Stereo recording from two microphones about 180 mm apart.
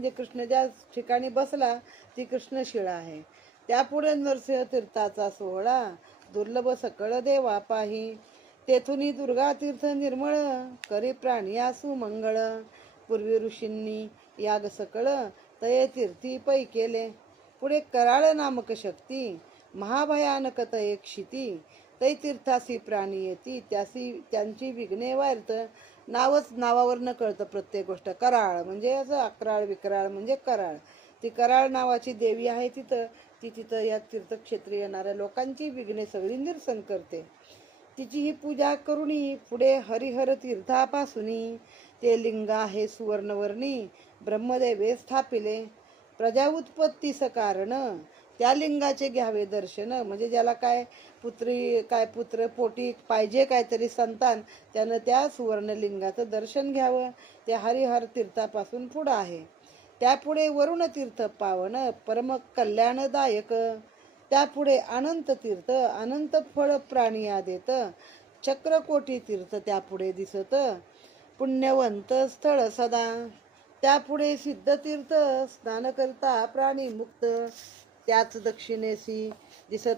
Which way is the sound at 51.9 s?
80° right.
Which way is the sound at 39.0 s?
10° right (ahead or behind).